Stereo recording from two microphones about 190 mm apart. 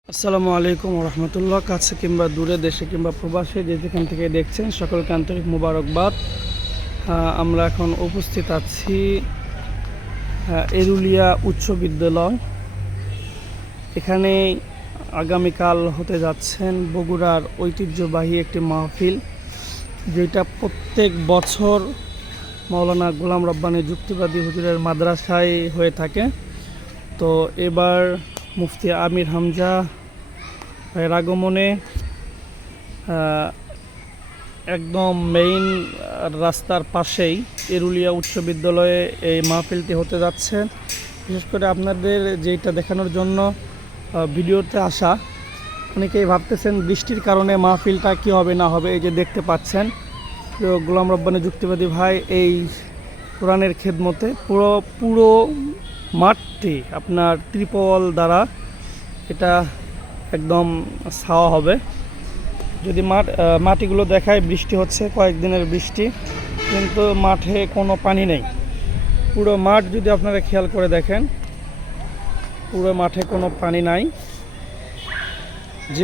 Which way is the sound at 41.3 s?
25° right (ahead or behind).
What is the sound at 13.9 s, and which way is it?
Speech, 10° right (ahead or behind).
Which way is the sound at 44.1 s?
10° right (ahead or behind).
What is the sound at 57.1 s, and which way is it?
Speech, 10° right (ahead or behind).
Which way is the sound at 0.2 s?
10° right (ahead or behind).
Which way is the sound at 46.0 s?
20° right (ahead or behind).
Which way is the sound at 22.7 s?
15° right (ahead or behind).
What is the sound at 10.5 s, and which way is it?
Speech, 15° right (ahead or behind).